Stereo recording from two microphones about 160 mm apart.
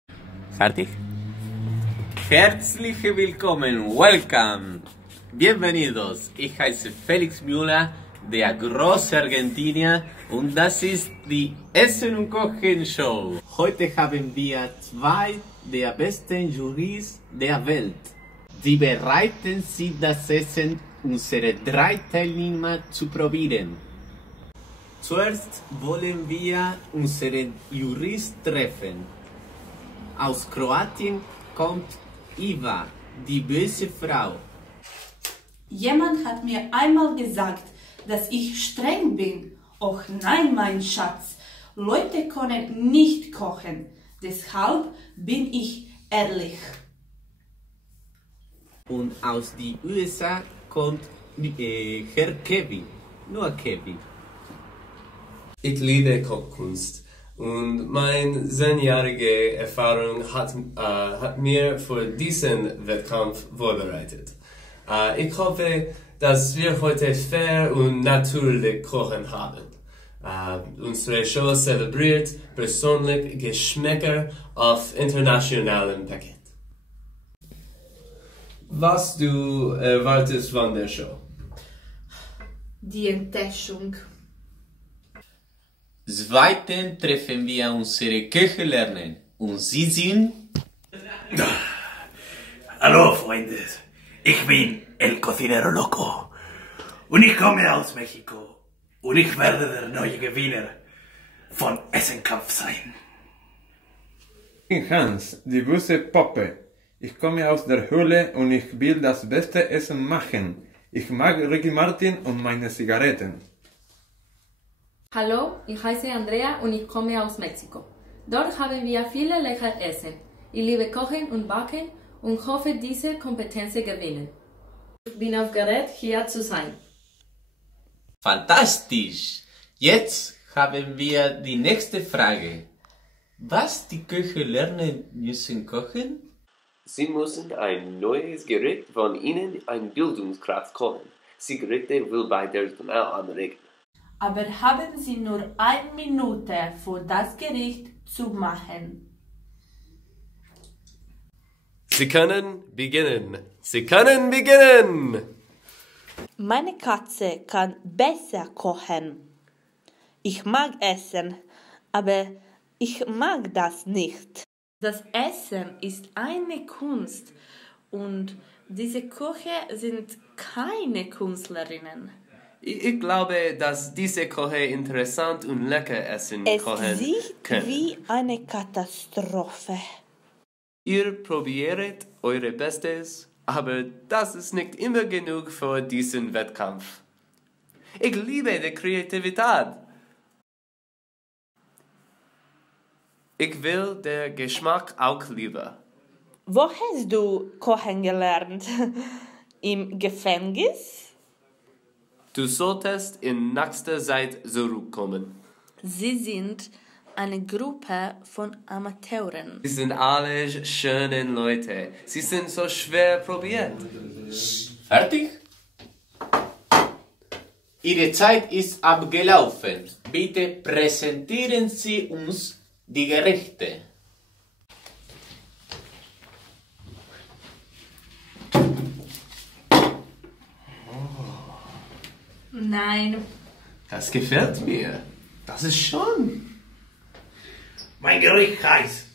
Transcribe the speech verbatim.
Fertig? Herzlich willkommen, welcome, bienvenidos. Ich heiße Felix Müller, der große Argentinier, und das ist die Essen und Kochen Show. Heute haben wir zwei der besten Jurys der Welt. Sie bereiten sich das Essen unserer drei Teilnehmer zu probieren. Zuerst wollen wir unseren Jurys treffen. Aus Kroatien kommt Iva, die böse Frau. Jemand hat mir einmal gesagt, dass ich streng bin. Och nein, mein Schatz, Leute können nicht kochen. Deshalb bin ich ehrlich. Und aus den U S A kommt äh, Herr Kevin, nur Kevin. Ich liebe Kochkunst und meine zehnjährige Erfahrung hat, äh, hat mir für diesen Wettkampf vorbereitet. Äh, ich hoffe, dass wir heute fair und natürlich kochen haben. Äh, unsere Show zelebriert persönliche Geschmäcker auf internationalem Parkett. Was du erwartest von der Show? Die Enttäuschung. Zweitens treffen wir unsere Köche lernen. Und sie sind... Hallo Freunde, ich bin El Cocinero Loco und ich komme aus Mexiko und ich werde der neue Gewinner von Essenkampf sein. Ich bin Hans, die böse Puppe. Ich komme aus der Höhle und ich will das beste Essen machen. Ich mag Ricky Martin und meine Zigaretten. Hallo, ich heiße Andrea und ich komme aus Mexiko. Dort haben wir viele lecker Essen. Ich liebe Kochen und Backen und hoffe, diese Kompetenz gewinnen. Ich bin aufgeregt, hier zu sein. Fantastisch! Jetzt haben wir die nächste Frage. Was die Köche lernen müssen kochen? Sie müssen ein neues Gerät von Ihnen ein Bildungskraft kochen. Zigarette will bei der Tonal anregen. Aber haben Sie nur eine Minute für das Gericht zu machen. Sie können beginnen. Sie können beginnen. Meine Katze kann besser kochen. Ich mag essen, aber ich mag das nicht. Das Essen ist eine Kunst und diese Köche sind keine Künstlerinnen. Ich glaube, dass diese Köche interessant und lecker Essen es kochen können. Es sieht wie eine Katastrophe. Ihr probiert eure Bestes, aber das ist nicht immer genug für diesen Wettkampf. Ich liebe die Kreativität. Ich will den Geschmack auch lieben. Wo hast du kochen gelernt? Im Gefängnis? Du solltest in nächster Zeit zurückkommen. Sie sind eine Gruppe von Amateuren. Sie sind alle schöne Leute. Sie sind so schwer probiert. Fertig? Ihre Zeit ist abgelaufen. Bitte präsentieren Sie uns die Gerichte. Nein. Das gefällt mir. Das ist schon. Mein Gericht heißt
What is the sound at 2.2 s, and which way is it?
Speech, 15° left (ahead or behind).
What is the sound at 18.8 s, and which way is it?
Speech, 20° left (ahead or behind).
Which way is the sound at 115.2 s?
20° right (ahead or behind).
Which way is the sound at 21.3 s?
20° left (ahead or behind).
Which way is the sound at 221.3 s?
5° left (ahead or behind).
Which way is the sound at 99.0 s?
15° left (ahead or behind).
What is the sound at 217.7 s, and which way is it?
Speech, 10° left (ahead or behind).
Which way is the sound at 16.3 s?
10° left (ahead or behind).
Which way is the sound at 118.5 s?
15° right (ahead or behind).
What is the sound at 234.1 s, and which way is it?
Speech, 10° right (ahead or behind).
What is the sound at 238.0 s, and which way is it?
Speech, 20° left (ahead or behind).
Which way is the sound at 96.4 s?
15° left (ahead or behind).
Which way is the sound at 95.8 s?
30° left (ahead or behind).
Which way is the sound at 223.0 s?
5° left (ahead or behind).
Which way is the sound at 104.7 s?
80° right.